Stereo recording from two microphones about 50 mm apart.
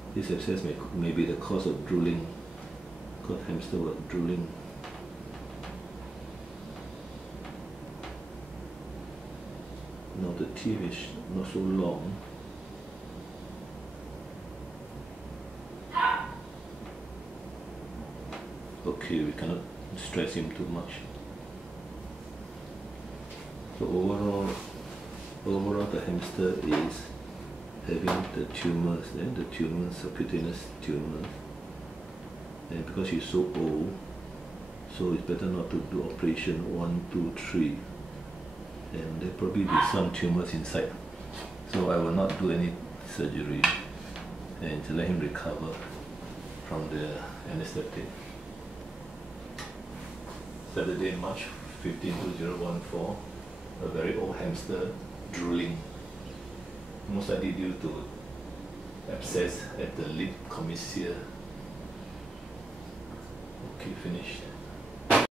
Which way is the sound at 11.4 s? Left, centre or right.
Centre.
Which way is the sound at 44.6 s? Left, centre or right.
Centre.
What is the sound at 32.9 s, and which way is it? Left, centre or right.
Speech, centre.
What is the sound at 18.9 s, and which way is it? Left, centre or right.
Speech, centre.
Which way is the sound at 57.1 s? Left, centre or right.
Centre.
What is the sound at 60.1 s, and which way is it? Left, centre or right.
Speech, centre.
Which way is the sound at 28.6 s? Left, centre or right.
Centre.